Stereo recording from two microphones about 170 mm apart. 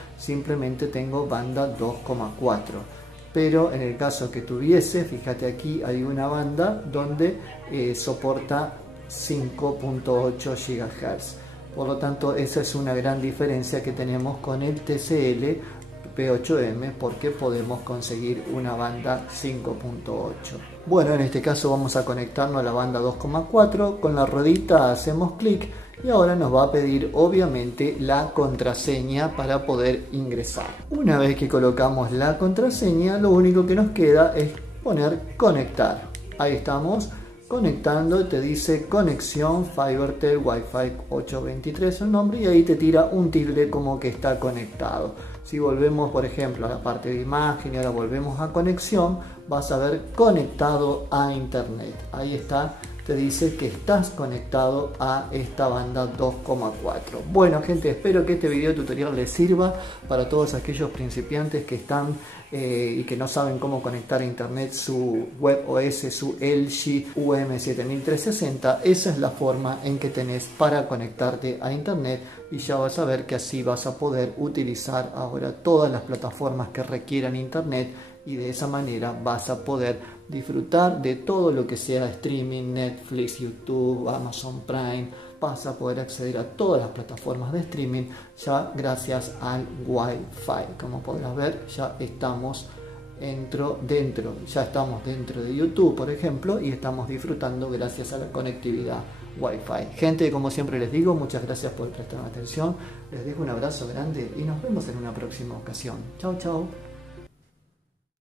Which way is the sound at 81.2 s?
15° left (ahead or behind).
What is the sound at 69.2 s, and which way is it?
Speech, 25° right (ahead or behind).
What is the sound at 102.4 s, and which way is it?
Speech, 5° left (ahead or behind).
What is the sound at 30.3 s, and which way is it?
Speech, 10° right (ahead or behind).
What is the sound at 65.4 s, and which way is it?
Speech, 15° left (ahead or behind).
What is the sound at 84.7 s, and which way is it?
Speech, 30° left (ahead or behind).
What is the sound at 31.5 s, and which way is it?
Speech, 15° left (ahead or behind).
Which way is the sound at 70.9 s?
15° left (ahead or behind).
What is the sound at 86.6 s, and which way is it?
Speech, 30° left (ahead or behind).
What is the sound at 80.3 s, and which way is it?
Speech, 25° right (ahead or behind).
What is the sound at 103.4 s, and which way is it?
Speech, 15° right (ahead or behind).